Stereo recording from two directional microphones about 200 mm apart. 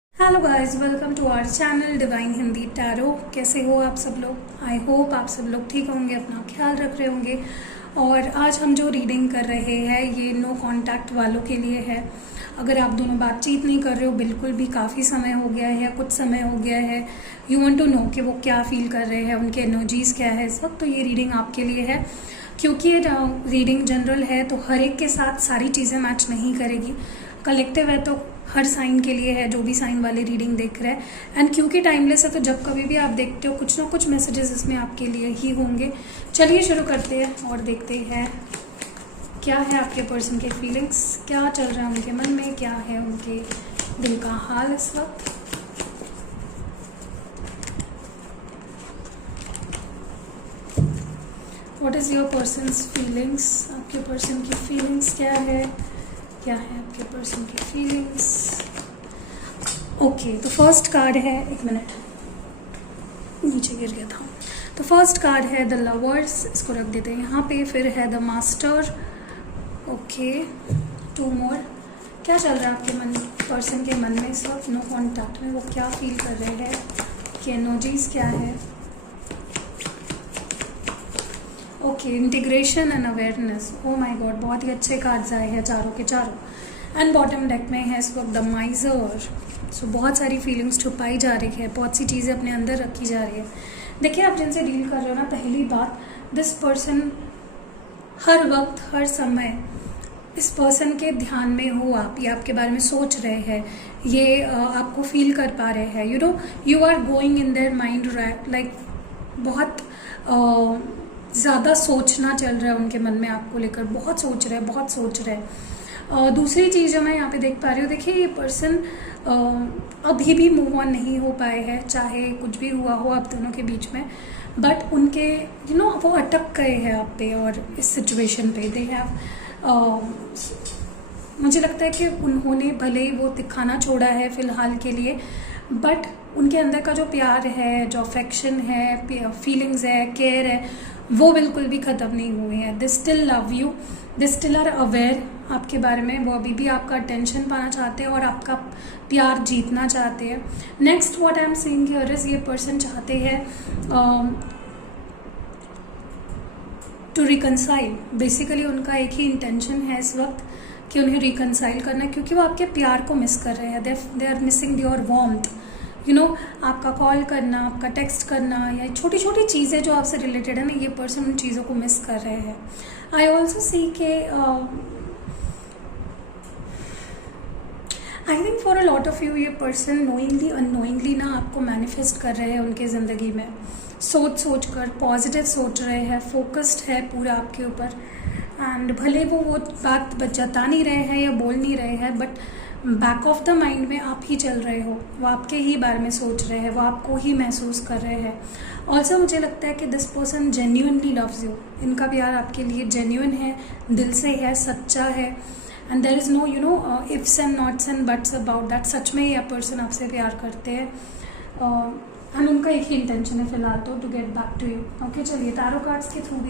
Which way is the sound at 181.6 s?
65° left (ahead or behind).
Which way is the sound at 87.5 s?
60° left (ahead or behind).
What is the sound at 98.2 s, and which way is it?
A woman's voice, 60° left (ahead or behind).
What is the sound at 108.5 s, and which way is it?
A woman's voice, 55° left (ahead or behind).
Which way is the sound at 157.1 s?
60° left (ahead or behind).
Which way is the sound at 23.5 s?
50° left (ahead or behind).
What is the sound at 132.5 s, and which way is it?
A woman's voice, 60° left (ahead or behind).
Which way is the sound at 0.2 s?
60° left (ahead or behind).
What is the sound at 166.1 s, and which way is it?
A woman's voice, 60° left (ahead or behind).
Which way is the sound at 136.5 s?
60° left (ahead or behind).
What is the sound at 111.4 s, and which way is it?
A woman's voice, 55° left (ahead or behind).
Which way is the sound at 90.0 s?
55° left (ahead or behind).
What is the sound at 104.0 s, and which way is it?
A woman's voice, 55° left (ahead or behind).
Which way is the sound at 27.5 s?
55° left (ahead or behind).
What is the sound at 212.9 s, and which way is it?
A woman's voice, 60° left (ahead or behind).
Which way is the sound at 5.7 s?
55° left (ahead or behind).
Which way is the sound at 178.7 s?
60° left (ahead or behind).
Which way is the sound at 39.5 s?
60° left (ahead or behind).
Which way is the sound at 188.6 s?
60° left (ahead or behind).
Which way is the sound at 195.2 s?
60° left (ahead or behind).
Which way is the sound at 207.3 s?
60° left (ahead or behind).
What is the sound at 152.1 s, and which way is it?
A woman's voice, 60° left (ahead or behind).